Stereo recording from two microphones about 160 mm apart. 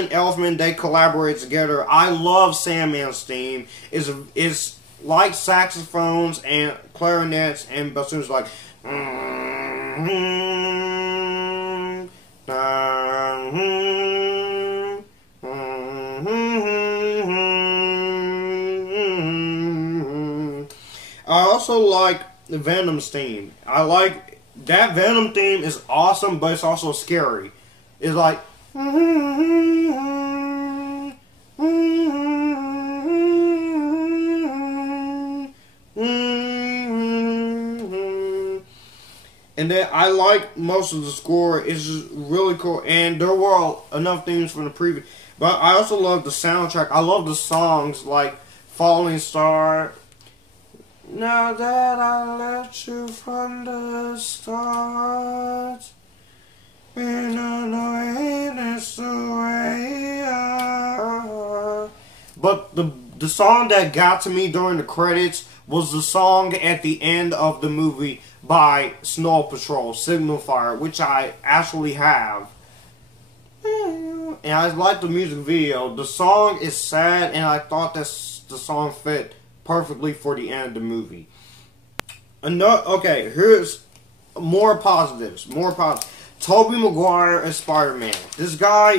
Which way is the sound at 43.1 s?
40° left (ahead or behind).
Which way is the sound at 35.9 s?
40° left (ahead or behind).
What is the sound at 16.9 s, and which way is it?
Music, 20° left (ahead or behind).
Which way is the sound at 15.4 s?
30° left (ahead or behind).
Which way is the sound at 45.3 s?
20° left (ahead or behind).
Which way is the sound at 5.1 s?
30° left (ahead or behind).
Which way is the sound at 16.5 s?
35° left (ahead or behind).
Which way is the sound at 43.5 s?
20° left (ahead or behind).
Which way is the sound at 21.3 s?
20° left (ahead or behind).